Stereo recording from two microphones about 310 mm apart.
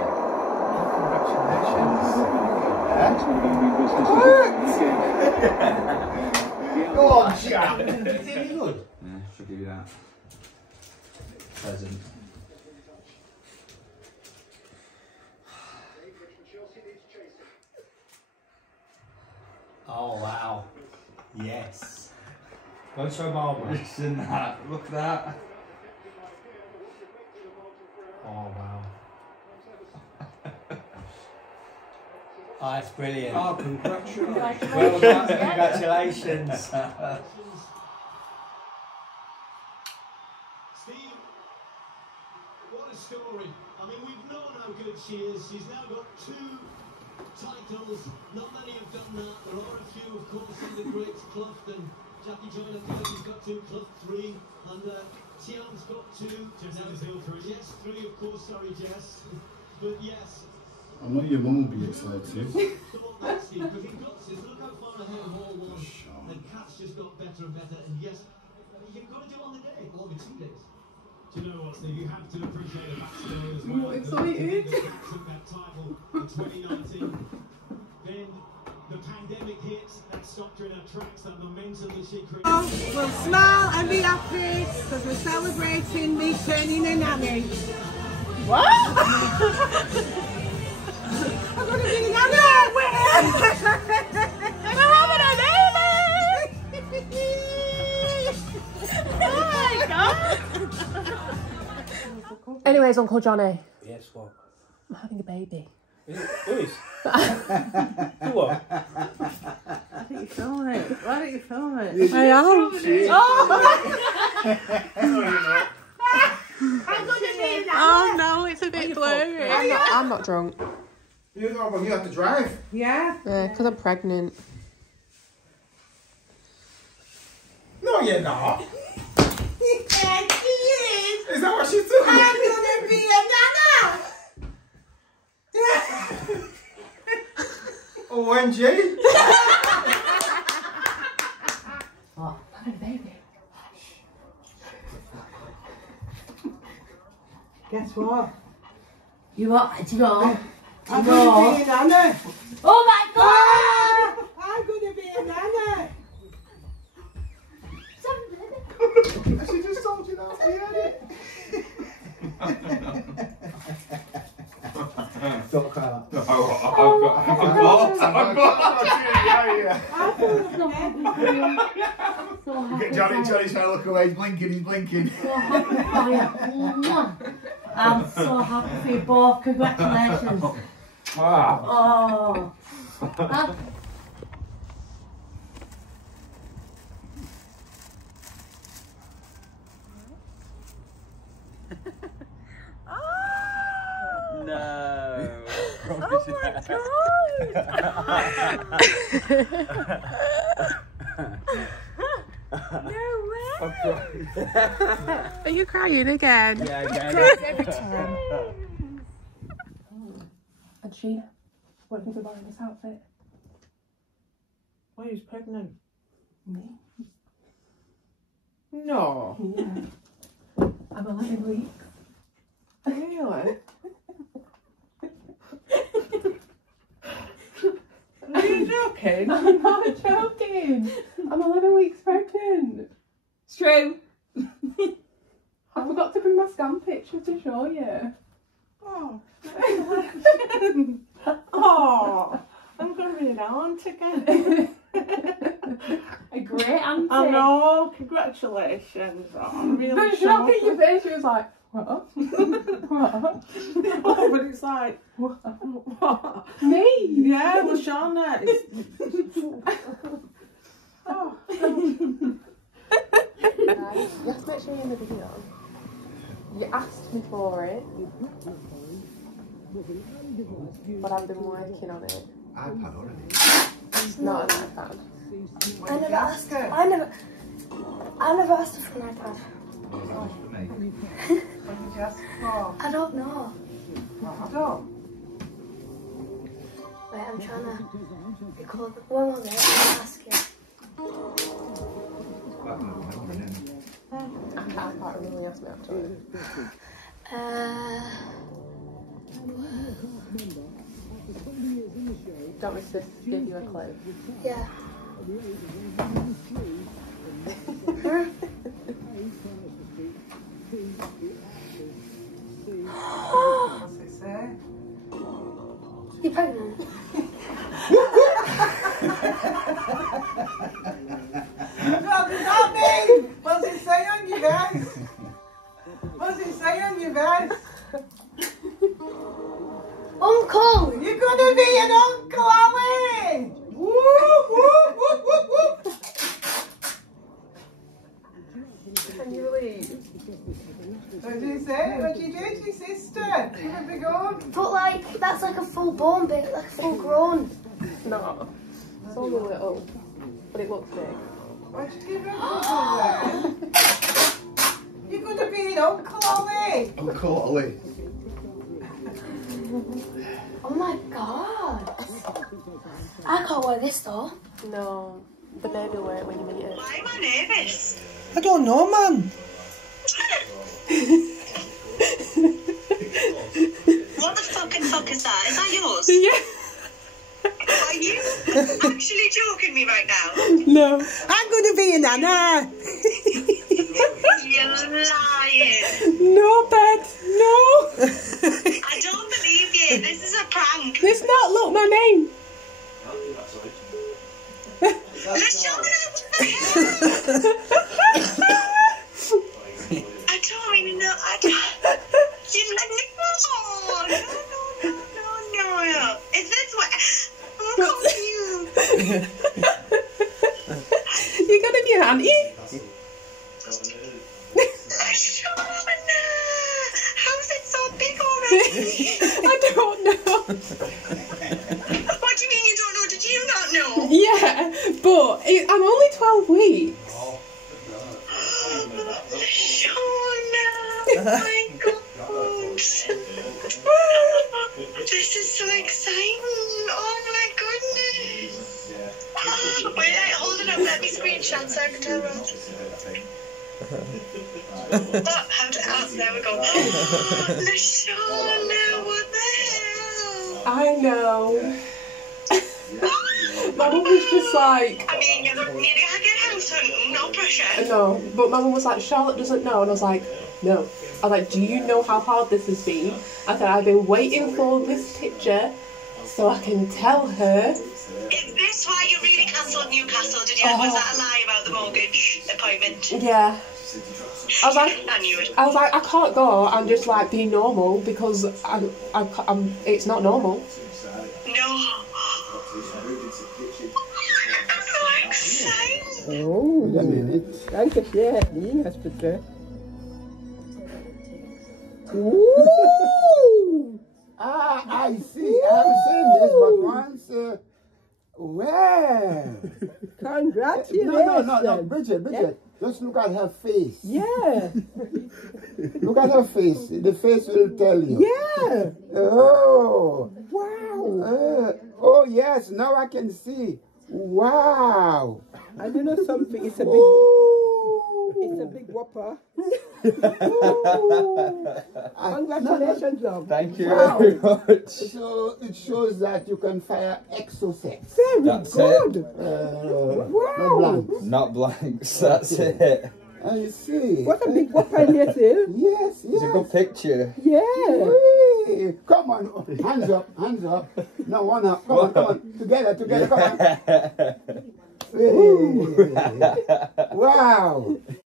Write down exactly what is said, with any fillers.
Congratulations. Go on, Jack. Is it any good? Yeah, she'll give you that present. Oh wow. Yes. Don't show Barbara. Listen that. Look at that. Oh wow. Oh, that's brilliant. Oh, congratulations. Well done. Congratulations. Steve, what a story. I mean, we've known how good she is. She's now got two titles. Not many have done that. There are a few, of course, in the greats. Clough and Jackie Joyner has got two, Clough three, and uh, Tian's got two. Jess now, three. Jess three, of course. Sorry, Jess. But yes. I know your mum will be excited too. Look how far ahead Hall was, and Cat's just got better and better. And yes, you've got to do it on the day, or the two days. Do you know what, Steve? You have to appreciate the backstory as well. I'm excited. The Cat took that title in twenty nineteen. Then the pandemic hit, that stopped her in her tracks, that momentum that she created. We'll smile and be happy because we're celebrating me turning a nanny. What? I'm going to be a nanny! I'm having a baby! Oh my god! Anyways, Uncle Johnny. Yes, what? I'm having a baby. Is it? Who is? Do what? Why don't you film it? Why don't you film it? I am. Oh! I'm going to be a nanny! Oh no, it's a bit blurry. I'm not, I'm not drunk. You know, well, you have to drive. Yeah. Yeah, because I'm pregnant. No, you're not. Yeah, she is. Is that what she's doing? I'm gonna be a nana. O M G. What? I'm having a baby. Guess what? You what? Do you know? I'm no. going to be a nana. Oh my god! I'm going to be a nana. She just told you that. You heard it? Don't cry out. No, I've got. I've got. I've got. I feel like Johnny, Johnny's trying to look away. He's blinking. He's blinking. So happy for you. I'm so happy for you both. Congratulations. Wow. Oh. Huh? Oh. No. Oh my god. No way. Are you crying again? Yeah, again. Every time. And Sheena, what do you think of wearing this outfit? Why, who's pregnant? Me. No. Yeah. I'm eleven weeks. Really? Are you joking? I'm not joking. I'm eleven weeks pregnant. It's true. I forgot to bring my scan picture to show you. Oh. Oh, I'm going to be an aunt again. A great auntie. I know, congratulations. Oh, I'm really but she looked at your face, she was like, what? What? Oh, but it's like, what? What? Me? Yeah, well, Shauna. Oh. You have to make sure you're in the video. You asked me for it, but I've been working on it. iPad already? It's not an iPad. I never asked her. I never. I never asked her for an iPad. Oh, for me. What did you ask for? I don't know. I don't. Wait, I'm trying to record the one of it and ask you. I can't really ask me after it. Uh. Don't we just give you a clue? Yeah. What's it say? You're pregnant. What does that mean? What does it say on your vest? What does it say on your vest? Uncle! You're gonna be an uncle, Ali! Whoop, whoop, whoop, whoop, whoop! Can you leave? What did you say? What did you do to your sister? Give her a big hug. But like, that's like a full born baby, like a full grown. No. It's only little, but it looks big. Why did you give her a hug then? You're gonna be an uncle, Ali! Uncle Ali. Oh my god! I can't wear this though. No, the baby will wear it when you meet it. Why am I nervous? I don't know, man. What the fucking fuck is that? Is that yours? Yeah. Are you actually joking me right now? No. I'm going to be a nana. You're lying. No, Beth. No. I don't believe you. This is a prank. It's not. Look, my name. I don't even know. I don't. You let me go. No, no, no, no, no. Is this what? I'm confused. You're gonna be an auntie? Shauna! How's it so big already? I don't know. What do you mean you don't know? Did you not know? Yeah, but it, I'm only twelve weeks. Oh, Shauna! My God! This is so exciting! Oh my goodness! Wait, I hold it up. Let me screenshot so I can tell Rob. Oh, how to ask? There we go. Lashana, what the hell? I know. My mum was just like... I mean, you don't need to get a house hunting, no pressure. No, but my mum was like, Charlotte doesn't know, and I was like, no. I was like, do you know how hard this has been? I said, I've been waiting for this picture so I can tell her. Is this why you really cancelled Newcastle? Did you? Oh. Was that a lie about the mortgage appointment? Yeah. I was like, I knew it. I was like, I can't go and just like be normal because I, I, I'm. It's not normal. No. I'm so excited. Oh, danke sehr, Liebes bitte. Ooh! Ah, I see. I haven't seen this, but once. Uh, well, congratulations. No, no, no, no, Bridget, Bridget. Yeah. Just look at her face. Yeah. Look at her face. The face will tell you. Yeah. Oh. Wow. Uh, oh, yes. Now I can see. Wow. I do know something. It's a big... Ooh. It's a big whopper. Congratulations, love. Thank you wow. very much. So it shows that you can fire exosex. Very That's good. It. Uh, wow. Not blanks. Not blanks. That's it. it. I see. What a big whopper in here too. Yes, yes. It's a good picture. Yeah. Whee. Come on. Hands up. Hands up. No, one up. Come on, come on. Together, together. Come on. Wow.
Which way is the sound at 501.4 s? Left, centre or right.
Centre.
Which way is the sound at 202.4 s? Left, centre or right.
Centre.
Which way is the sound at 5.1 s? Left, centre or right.
Centre.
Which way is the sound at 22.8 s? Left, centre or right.
Centre.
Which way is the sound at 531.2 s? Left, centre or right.
Centre.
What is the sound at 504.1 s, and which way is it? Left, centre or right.
Speech, centre.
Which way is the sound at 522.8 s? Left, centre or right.
Centre.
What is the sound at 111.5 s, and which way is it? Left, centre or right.
A woman's voice, centre.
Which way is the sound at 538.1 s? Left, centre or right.
Centre.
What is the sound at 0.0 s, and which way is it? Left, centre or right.
Vehicle, centre.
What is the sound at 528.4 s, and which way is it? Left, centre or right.
Speech, centre.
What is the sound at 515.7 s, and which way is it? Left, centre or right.
Speech, centre.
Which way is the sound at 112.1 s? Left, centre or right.
Centre.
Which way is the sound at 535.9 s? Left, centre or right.
Centre.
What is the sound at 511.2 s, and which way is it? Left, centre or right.
Speech, centre.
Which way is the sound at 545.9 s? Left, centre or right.
Centre.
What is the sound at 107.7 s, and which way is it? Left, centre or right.
A woman's voice, centre.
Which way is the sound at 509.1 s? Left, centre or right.
Centre.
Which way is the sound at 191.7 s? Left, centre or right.
Centre.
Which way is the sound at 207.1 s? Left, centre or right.
Left.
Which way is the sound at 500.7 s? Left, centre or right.
Centre.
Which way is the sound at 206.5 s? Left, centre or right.
Centre.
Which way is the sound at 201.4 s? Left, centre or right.
Centre.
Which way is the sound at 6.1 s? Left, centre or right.
Centre.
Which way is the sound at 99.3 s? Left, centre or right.
Centre.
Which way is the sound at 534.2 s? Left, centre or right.
Centre.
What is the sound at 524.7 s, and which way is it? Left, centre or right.
Speech, centre.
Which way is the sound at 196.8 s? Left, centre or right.
Centre.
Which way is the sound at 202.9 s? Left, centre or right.
Centre.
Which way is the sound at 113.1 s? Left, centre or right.
Centre.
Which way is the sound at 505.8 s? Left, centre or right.
Centre.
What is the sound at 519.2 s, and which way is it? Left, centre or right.
Speech, centre.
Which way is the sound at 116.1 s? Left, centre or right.
Centre.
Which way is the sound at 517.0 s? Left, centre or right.
Centre.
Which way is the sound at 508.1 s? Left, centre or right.
Centre.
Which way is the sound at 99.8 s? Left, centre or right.
Centre.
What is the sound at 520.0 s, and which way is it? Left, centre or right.
Speech, centre.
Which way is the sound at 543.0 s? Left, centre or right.
Centre.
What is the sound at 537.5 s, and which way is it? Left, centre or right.
Speech, centre.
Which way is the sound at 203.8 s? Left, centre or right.
Centre.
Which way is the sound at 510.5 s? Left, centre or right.
Centre.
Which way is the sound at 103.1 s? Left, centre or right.
Centre.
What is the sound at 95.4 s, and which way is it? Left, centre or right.
Music, centre.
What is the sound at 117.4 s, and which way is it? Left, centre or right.
A woman's voice, centre.